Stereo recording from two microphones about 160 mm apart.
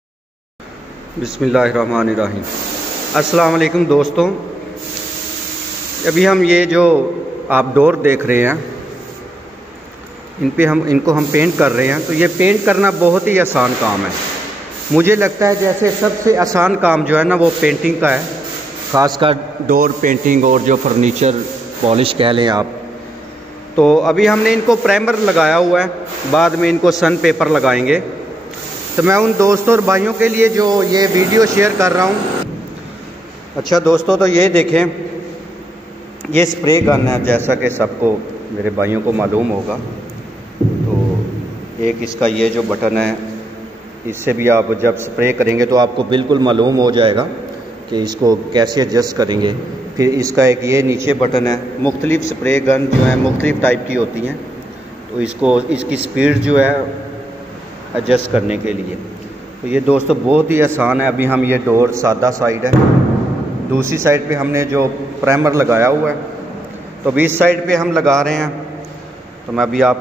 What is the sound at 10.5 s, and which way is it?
A man's voice, 15° right (ahead or behind).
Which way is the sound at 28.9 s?
15° right (ahead or behind).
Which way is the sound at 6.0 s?
Centre (ahead or behind).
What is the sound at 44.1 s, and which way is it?
A man's voice, 15° right (ahead or behind).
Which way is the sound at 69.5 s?
Centre (ahead or behind).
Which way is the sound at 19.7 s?
60° right (ahead or behind).